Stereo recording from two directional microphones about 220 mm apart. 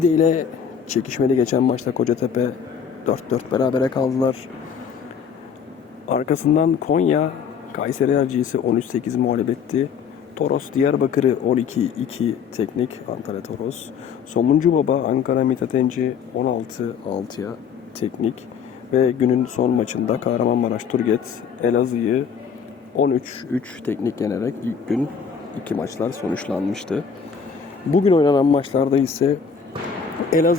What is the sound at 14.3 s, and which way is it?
Speech, 35° left (ahead or behind).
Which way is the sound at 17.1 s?
15° left (ahead or behind).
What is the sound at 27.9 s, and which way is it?
Speech, 25° left (ahead or behind).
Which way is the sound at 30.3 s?
40° left (ahead or behind).